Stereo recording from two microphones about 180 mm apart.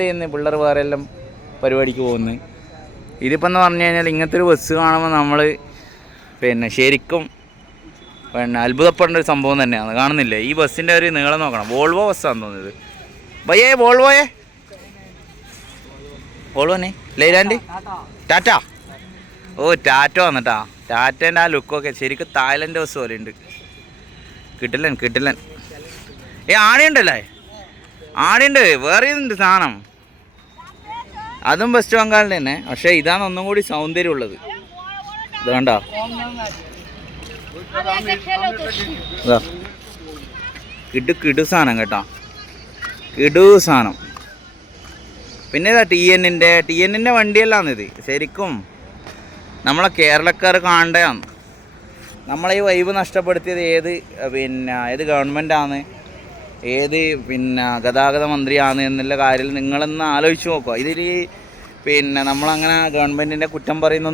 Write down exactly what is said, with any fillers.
ഇന്ന് പിള്ളേർ വേറെ എല്ലാം പരിപാടിക്ക് പോകുന്നു. ഇതിപ്പോൾ എന്ന് പറഞ്ഞു കഴിഞ്ഞാൽ ഇങ്ങനത്തെ ഒരു ബസ് കാണുമ്പോൾ നമ്മൾ പിന്നെ ശരിക്കും പിന്നെ അത്ഭുതപ്പെടേണ്ട ഒരു സംഭവം തന്നെയാണ്. കാണുന്നില്ലേ ഈ ബസ്സിൻ്റെ ഒരു നീളം നോക്കണം. വോൾവോ ബസ്സാണെന്ന് തോന്നുന്നത്. ഭയ്യേ വോൾവോയെ വോൾവോനെ ലൈലാൻഡ് ടാറ്റ. ഓ ടാറ്റ വന്നിട്ടാ. ടാറ്റേൻ്റെ ആ ലുക്കൊക്കെ ശരിക്കും തായ്ലൻഡ് ബസ് പോലെ ഉണ്ട്. കിട്ടില്ലൻ കിട്ടില്ലൻ. ഏ ആണിയുണ്ടല്ലേ, ആണിയുണ്ട്. വേറെ ഉണ്ട് സാധനം. അതും വെസ്റ്റ് ബംഗാളിൻ്റെ തന്നെ. പക്ഷേ ഇതാണ് ഒന്നും കൂടി സൗന്ദര്യമുള്ളത്. ഇത് കണ്ടോ കിടു കിടു സാധനം കേട്ടോ, കിടു സാധനം. പിന്നെ ഇതാ ടി എന്നിൻ്റെ ടി എന്നിൻ്റെ വണ്ടിയല്ലാന്നിത്. ശരിക്കും നമ്മളെ കേരളക്കാർ കാണേണ്ടതാണ്. നമ്മളെ ഈ വൈബ് നഷ്ടപ്പെടുത്തിയത് ഏത് പിന്നെ ഏത് ഗവൺമെൻറ്റാണ്, ഏത് പിന്നെ ഗതാഗത മന്ത്രിയാണ് എന്നുള്ള കാര്യം നിങ്ങളൊന്ന് ആലോചിച്ച് നോക്കുക. ഇതിൽ പിന്നെ നമ്മളങ്ങനെ ഗവൺമെൻറ്റിൻ്റെ കുറ്റം പറയുന്ന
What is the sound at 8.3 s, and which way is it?
Speech, centre (ahead or behind).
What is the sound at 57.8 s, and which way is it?
Speech, 10° left (ahead or behind).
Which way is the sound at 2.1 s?
50° left (ahead or behind).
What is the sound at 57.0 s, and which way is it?
Speech, 50° left (ahead or behind).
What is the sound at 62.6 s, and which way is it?
Speech, 60° left (ahead or behind).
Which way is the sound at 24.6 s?
10° left (ahead or behind).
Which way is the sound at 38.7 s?
30° left (ahead or behind).